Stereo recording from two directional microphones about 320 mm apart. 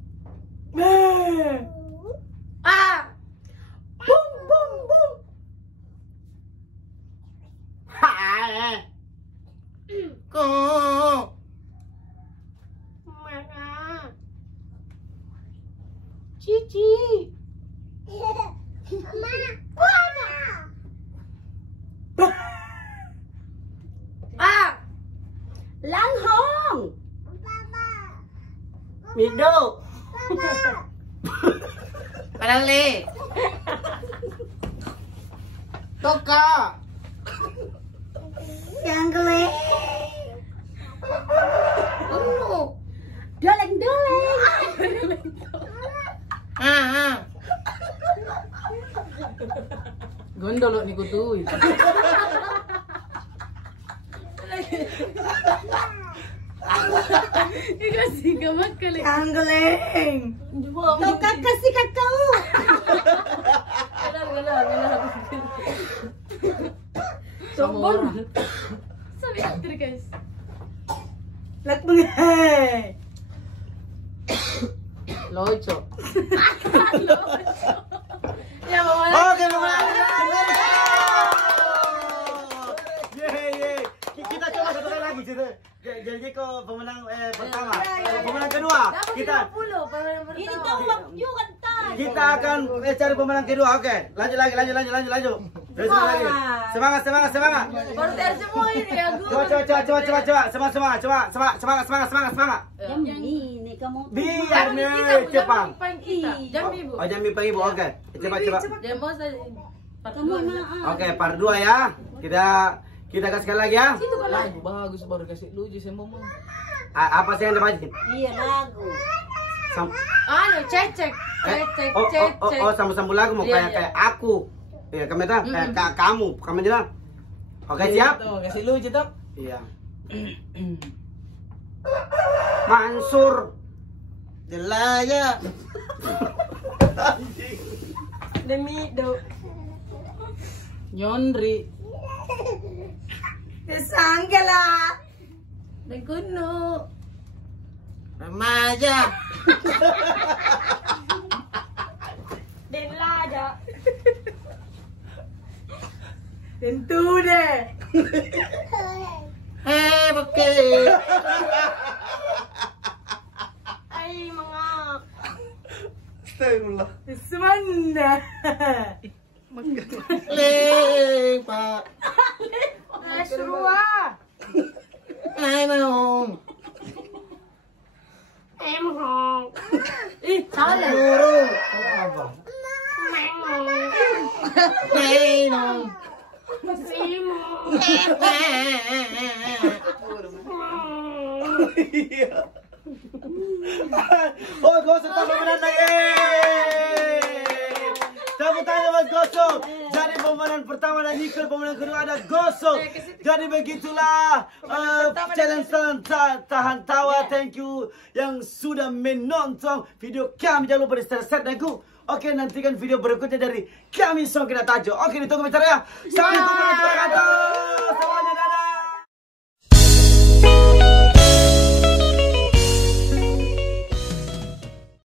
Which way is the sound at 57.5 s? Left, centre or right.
Left.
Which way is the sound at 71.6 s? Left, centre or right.
Centre.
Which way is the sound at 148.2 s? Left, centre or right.
Centre.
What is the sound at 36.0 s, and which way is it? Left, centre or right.
Speech, centre.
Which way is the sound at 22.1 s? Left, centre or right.
Centre.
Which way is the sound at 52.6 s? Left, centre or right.
Left.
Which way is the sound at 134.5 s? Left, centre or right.
Centre.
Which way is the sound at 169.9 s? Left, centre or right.
Centre.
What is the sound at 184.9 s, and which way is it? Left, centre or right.
Speech, centre.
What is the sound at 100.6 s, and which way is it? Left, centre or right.
A man's voice, centre.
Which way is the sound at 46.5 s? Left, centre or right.
Centre.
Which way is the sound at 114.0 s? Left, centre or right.
Centre.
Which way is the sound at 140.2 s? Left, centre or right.
Left.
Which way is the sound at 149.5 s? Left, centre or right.
Left.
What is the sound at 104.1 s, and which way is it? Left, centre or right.
A man's voice, centre.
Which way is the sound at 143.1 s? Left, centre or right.
Left.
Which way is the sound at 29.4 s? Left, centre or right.
Centre.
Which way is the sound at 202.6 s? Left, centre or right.
Centre.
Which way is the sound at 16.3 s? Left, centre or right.
Centre.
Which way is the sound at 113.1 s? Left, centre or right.
Centre.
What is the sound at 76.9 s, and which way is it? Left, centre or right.
Speech, centre.